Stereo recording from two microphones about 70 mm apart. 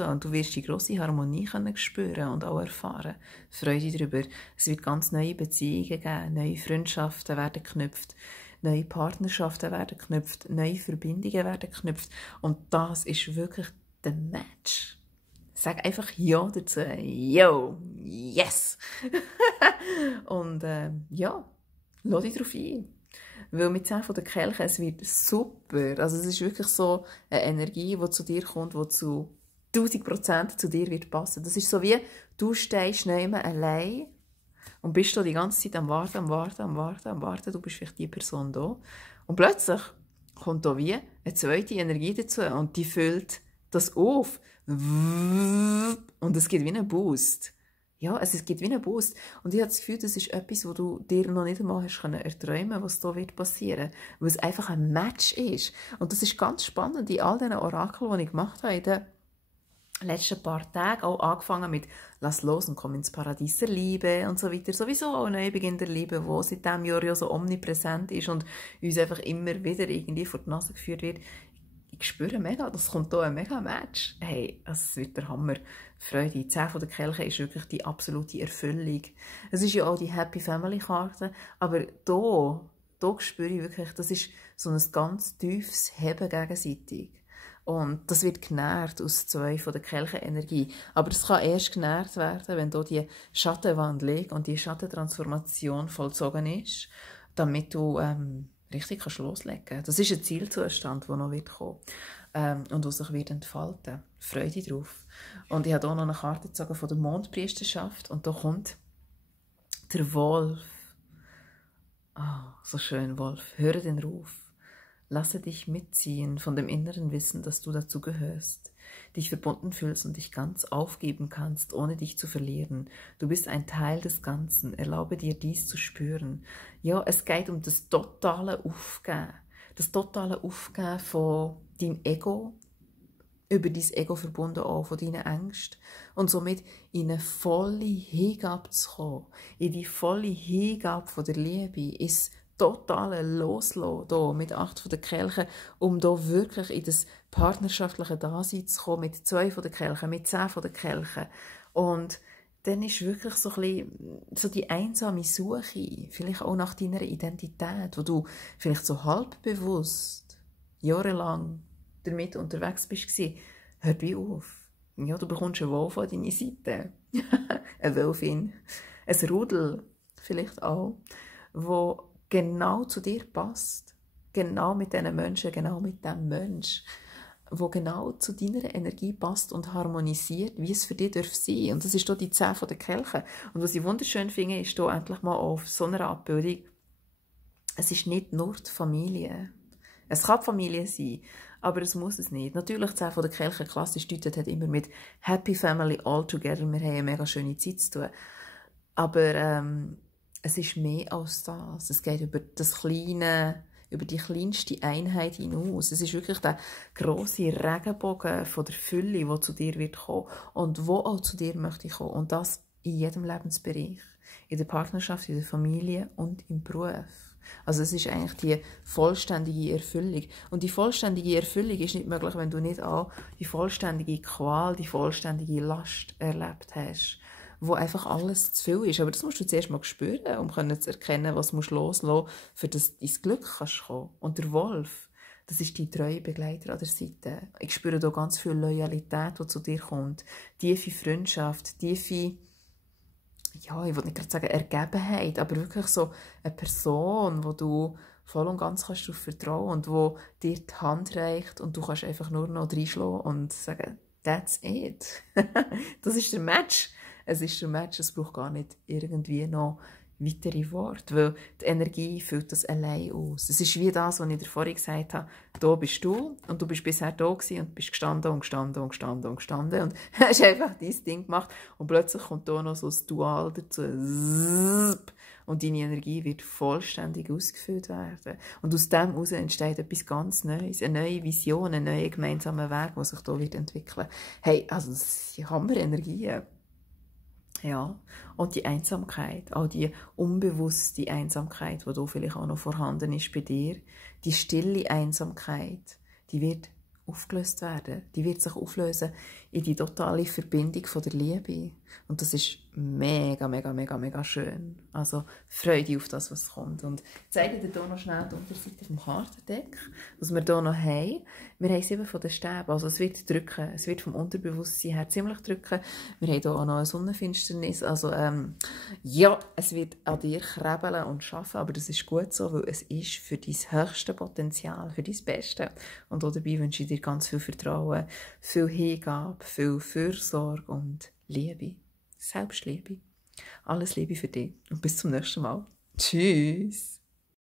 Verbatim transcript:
und du wirst die grosse Harmonie können spüren und auch erfahren. Freue dich darüber. Es wird ganz neue Beziehungen geben, neue Freundschaften werden geknüpft, neue Partnerschaften werden geknüpft, neue Verbindungen werden geknüpft und das ist wirklich der Match. Sag einfach Ja dazu. Yo, yes! Und äh, ja, lass dich darauf ein. Weil mit zehn von der Kelche, es wird super. Also es ist wirklich so eine Energie, die zu dir kommt, die zu tausend Prozent zu dir wird passen. Das ist so wie, du stehst neben allein und bist da die ganze Zeit am Warten, am Warten, am Warten, am Warten. Du bist vielleicht die Person da. Und plötzlich kommt da wie eine zweite Energie dazu und die füllt das auf. Und es gibt wie einen Boost. Ja, also es gibt wie einen Boost. Und ich habe das Gefühl, das ist etwas, was du dir noch nicht einmal hast erträumen können, was da wird passieren. Weil es einfach ein Match ist. Und das ist ganz spannend in all diesen Orakeln, die ich gemacht habe in den letzten paar Tagen. Auch angefangen mit «Lass los und komm ins Paradies der Liebe» und so weiter. Sowieso auch ein Neubeginn der Liebe, der seit diesem Jahr ja so omnipräsent ist und uns einfach immer wieder irgendwie vor die Nase geführt wird. Ich spüre mega, das kommt hier ein mega Match. Hey, das wird der Hammer. Freude. Die zehn von der Kelche ist wirklich die absolute Erfüllung. Es ist ja auch die Happy Family Karte, aber hier, hier spüre ich wirklich, das ist so ein ganz tiefes Heben gegenseitig. Und das wird genährt aus zwei von der Kelchenenergie. Aber das kann erst genährt werden, wenn hier die Schattenwandlung und die Schattentransformation vollzogen ist, damit du ähm, richtig kannst loslegen. Das ist ein Zielzustand, der noch wird kommen ähm, und der sich wird entfalten. Freue dich drauf. Und ich habe hier noch eine Karte gezogen von der Mondpriesterschaft und da kommt der Wolf. Ah, oh, so schön, Wolf. Höre den Ruf. Lasse dich mitziehen von dem inneren Wissen, dass du dazu gehörst, dich verbunden fühlst und dich ganz aufgeben kannst, ohne dich zu verlieren. Du bist ein Teil des Ganzen. Erlaube dir, dies zu spüren. Ja, es geht um das totale Aufgeben. Das totale Aufgeben von deinem Ego, über dein Ego verbunden auch, von deinen Ängsten. Und somit in eine volle Hingabe zu kommen, in die volle Hingabe von der Liebe, ist totale Loslassen hier mit acht von der Kelchen, um hier wirklich in das partnerschaftliche Dasein zu kommen, mit zwei von der Kelchen, mit zehn von der Kelchen. Und dann ist wirklich so ein bisschen so die einsame Suche, vielleicht auch nach deiner Identität, wo du vielleicht so halbbewusst jahrelang damit unterwegs bist, hört wie auf. Ja, du bekommst einen Wolf an deine Seite. Eine Wölfin. Ein Rudel vielleicht auch, wo genau zu dir passt. Genau mit diesen Menschen, genau mit dem Mensch, wo genau zu deiner Energie passt und harmonisiert, wie es für dich darf sein. Und das ist hier die zehn von der Kelchen. Und was ich wunderschön finde, ist hier endlich mal auf so einer Abbildung Es ist nicht nur die Familie. Es kann die Familie sein, aber es muss es nicht. Natürlich, die von der Kirchenklasse deutet hat immer mit Happy Family All Together. Wir haben eine mega schöne Zeit zu tun. Aber ähm, es ist mehr als das. Es geht über das Kleine, über die kleinste Einheit hinaus. Es ist wirklich der grosse Regenbogen von der Fülle, der zu dir wird kommen und wo auch zu dir möchte kommen. Und das in jedem Lebensbereich. In der Partnerschaft, in der Familie und im Beruf. Also es ist eigentlich die vollständige Erfüllung. Und die vollständige Erfüllung ist nicht möglich, wenn du nicht auch die vollständige Qual, die vollständige Last erlebt hast, wo einfach alles zu viel ist. Aber das musst du zuerst mal spüren, um zu erkennen, was du loslassen musst, für das du ins Glück kannst kommen. Und der Wolf, das ist die treue Begleiter an der Seite. Ich spüre da ganz viel Loyalität, die zu dir kommt. Tiefe Freundschaft, tiefe, ja, ich will nicht gerade sagen Ergebenheit, aber wirklich so eine Person, wo du voll und ganz kannst darauf vertrauen und wo dir die Hand reicht und du kannst einfach nur noch reinschlagen und sagen, that's it. Das ist der Match. Es ist der Match, es braucht gar nicht irgendwie noch weitere Worte, weil die Energie füllt das allein aus. Es ist wie das, was ich dir vorhin gesagt habe, da bist du und du bist bisher da gewesen und bist gestanden und gestanden und gestanden und gestanden und hast einfach dein Ding gemacht und plötzlich kommt da noch so ein Dual dazu und deine Energie wird vollständig ausgefüllt werden. Und aus dem heraus entsteht etwas ganz Neues, eine neue Vision, ein neuer gemeinsamer Weg, der sich hier entwickeln wird. Hey, also das sind Hammer-Energien. Ja, und die Einsamkeit, auch die unbewusste Einsamkeit, die da vielleicht auch noch vorhanden ist bei dir, die stille Einsamkeit, die wird aufgelöst werden, die wird sich auflösen in die totale Verbindung von der Liebe. Und das ist mega, mega, mega, mega schön. Also freu dich auf das, was kommt. Und ich zeige dir hier noch schnell die Unterseite vom Kartendeck, was wir hier noch haben. Wir haben sieben von den Stäben, also es wird drücken, es wird vom Unterbewusstsein her ziemlich drücken. Wir haben hier auch noch eine Sonnenfinsternis, also ähm, ja, es wird an dir krabbeln und schaffen, aber das ist gut so, weil es ist für dein höchste Potenzial, für dein Beste. Und auch dabei wünsche ich dir ganz viel Vertrauen, viel Hingabe, viel Fürsorge und Liebe. Selbstliebe. Alles Liebe für dich und bis zum nächsten Mal. Tschüss!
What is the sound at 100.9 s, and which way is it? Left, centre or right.
Speech, right.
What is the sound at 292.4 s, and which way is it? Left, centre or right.
Speech, left.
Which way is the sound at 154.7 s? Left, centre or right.
Left.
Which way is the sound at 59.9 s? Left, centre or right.
Left.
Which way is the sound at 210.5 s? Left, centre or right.
Left.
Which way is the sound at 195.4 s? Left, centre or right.
Left.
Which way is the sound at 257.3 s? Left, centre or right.
Left.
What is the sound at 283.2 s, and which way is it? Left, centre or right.
Speech, left.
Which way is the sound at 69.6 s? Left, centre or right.
Left.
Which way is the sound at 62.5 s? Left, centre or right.
Left.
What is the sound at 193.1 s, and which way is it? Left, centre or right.
Speech, left.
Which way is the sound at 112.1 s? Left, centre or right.
Left.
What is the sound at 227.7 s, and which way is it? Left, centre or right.
Speech, left.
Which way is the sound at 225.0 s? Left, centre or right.
Left.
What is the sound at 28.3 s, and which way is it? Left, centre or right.
Speech, left.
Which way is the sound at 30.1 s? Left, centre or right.
Left.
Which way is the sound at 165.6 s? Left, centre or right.
Centre.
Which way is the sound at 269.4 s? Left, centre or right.
Left.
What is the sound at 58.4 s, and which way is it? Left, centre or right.
Speech, left.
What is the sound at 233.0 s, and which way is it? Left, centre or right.
Speech, left.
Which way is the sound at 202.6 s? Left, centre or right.
Left.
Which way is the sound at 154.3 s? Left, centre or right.
Centre.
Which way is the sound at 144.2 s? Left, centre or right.
Left.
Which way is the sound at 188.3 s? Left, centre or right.
Left.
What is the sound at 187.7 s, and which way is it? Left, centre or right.
Speech, left.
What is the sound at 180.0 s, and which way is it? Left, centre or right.
Speech, left.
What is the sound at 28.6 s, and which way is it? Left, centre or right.
Speech, left.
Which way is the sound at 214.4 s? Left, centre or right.
Left.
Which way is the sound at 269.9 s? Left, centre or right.
Left.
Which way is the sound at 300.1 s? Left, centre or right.
Left.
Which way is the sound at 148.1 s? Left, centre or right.
Left.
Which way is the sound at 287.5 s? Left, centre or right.
Left.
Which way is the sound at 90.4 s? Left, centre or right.
Left.